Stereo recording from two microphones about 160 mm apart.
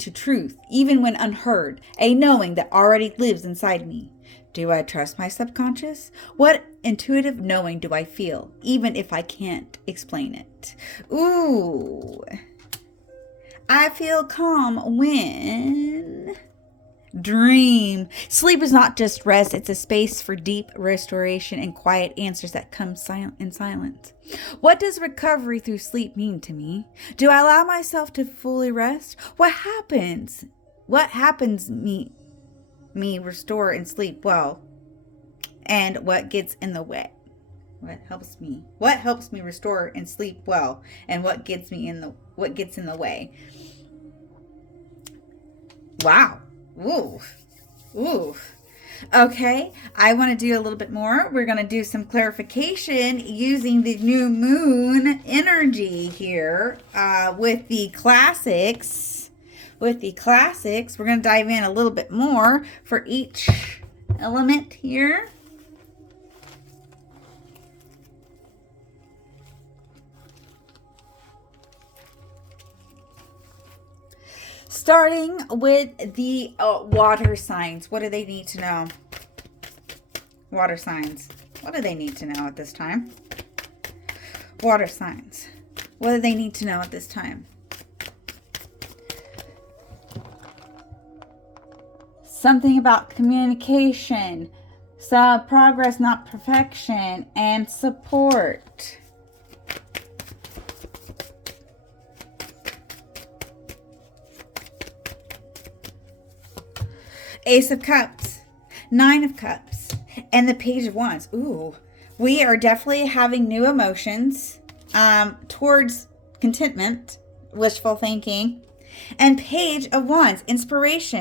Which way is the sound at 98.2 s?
55° left (ahead or behind).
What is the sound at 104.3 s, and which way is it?
Typewriter, 45° left (ahead or behind).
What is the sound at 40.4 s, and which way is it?
Speech, 60° left (ahead or behind).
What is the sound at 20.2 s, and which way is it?
A woman's voice, 50° left (ahead or behind).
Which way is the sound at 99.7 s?
50° left (ahead or behind).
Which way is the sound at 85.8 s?
50° left (ahead or behind).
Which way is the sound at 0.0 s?
45° left (ahead or behind).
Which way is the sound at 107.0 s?
60° left (ahead or behind).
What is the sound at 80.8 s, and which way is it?
Speech, 55° left (ahead or behind).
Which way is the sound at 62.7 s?
55° left (ahead or behind).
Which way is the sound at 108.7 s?
60° left (ahead or behind).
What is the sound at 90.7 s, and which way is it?
Music, 30° left (ahead or behind).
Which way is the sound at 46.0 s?
70° left (ahead or behind).